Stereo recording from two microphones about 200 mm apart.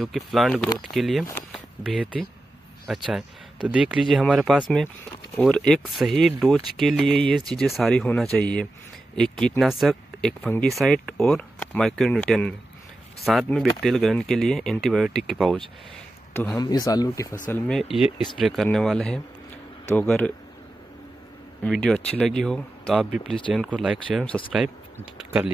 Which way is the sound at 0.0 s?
Centre (ahead or behind).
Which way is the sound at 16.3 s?
10° left (ahead or behind).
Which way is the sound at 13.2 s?
Centre (ahead or behind).